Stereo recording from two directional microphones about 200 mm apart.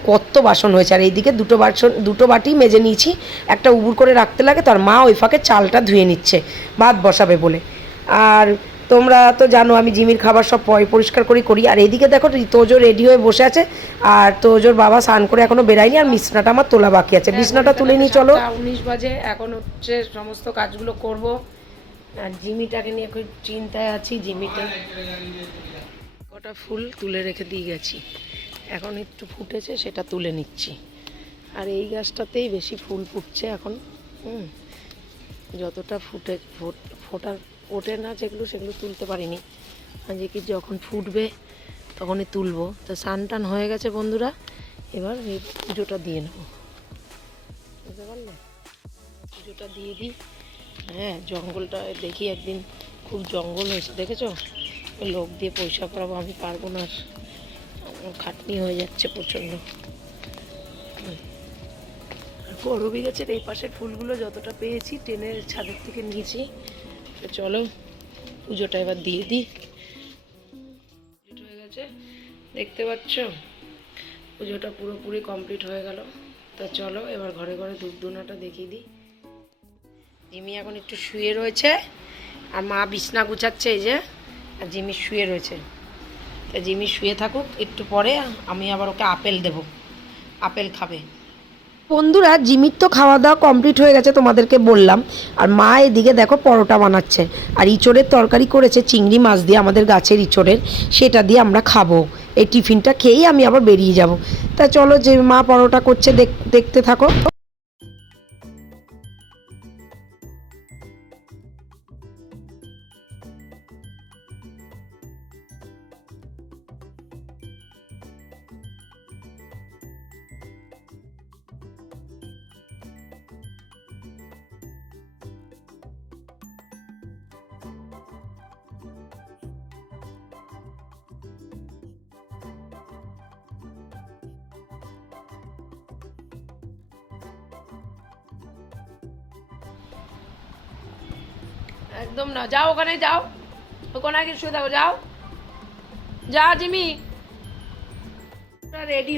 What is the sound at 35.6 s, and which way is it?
Speech, centre (ahead or behind).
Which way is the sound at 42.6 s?
Centre (ahead or behind).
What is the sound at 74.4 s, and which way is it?
Speech, 10° right (ahead or behind).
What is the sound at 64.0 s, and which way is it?
Speech, centre (ahead or behind).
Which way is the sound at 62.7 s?
15° right (ahead or behind).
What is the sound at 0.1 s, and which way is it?
Speech, centre (ahead or behind).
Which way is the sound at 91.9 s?
15° right (ahead or behind).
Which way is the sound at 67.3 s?
35° right (ahead or behind).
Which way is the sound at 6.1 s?
15° right (ahead or behind).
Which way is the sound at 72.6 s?
Centre (ahead or behind).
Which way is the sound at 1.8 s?
5° right (ahead or behind).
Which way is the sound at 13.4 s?
15° right (ahead or behind).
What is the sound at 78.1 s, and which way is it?
Speech, 10° right (ahead or behind).